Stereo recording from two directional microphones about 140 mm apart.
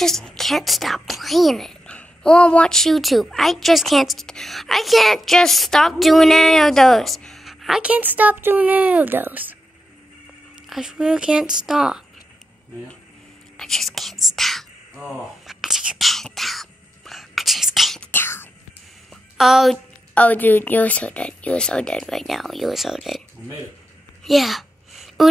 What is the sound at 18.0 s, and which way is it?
Whispering, 15° left (ahead or behind).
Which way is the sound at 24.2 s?
Centre (ahead or behind).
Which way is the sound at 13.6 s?
Centre (ahead or behind).